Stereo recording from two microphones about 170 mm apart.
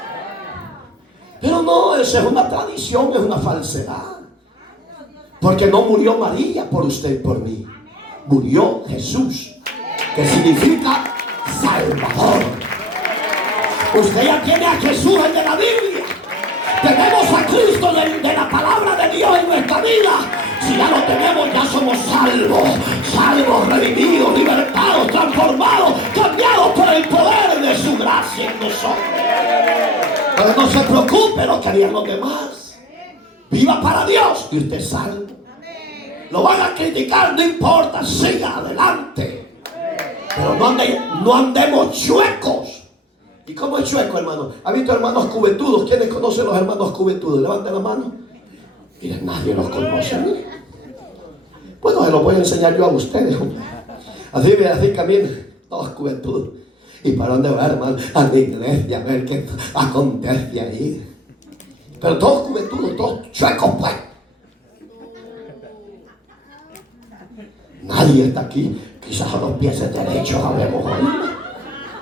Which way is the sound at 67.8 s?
30° right (ahead or behind).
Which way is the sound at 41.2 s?
30° right (ahead or behind).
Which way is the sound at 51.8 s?
30° right (ahead or behind).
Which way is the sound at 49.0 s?
30° right (ahead or behind).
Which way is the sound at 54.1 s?
30° right (ahead or behind).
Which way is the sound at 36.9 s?
30° right (ahead or behind).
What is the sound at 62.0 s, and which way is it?
A man's voice, 30° right (ahead or behind).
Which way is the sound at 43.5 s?
30° right (ahead or behind).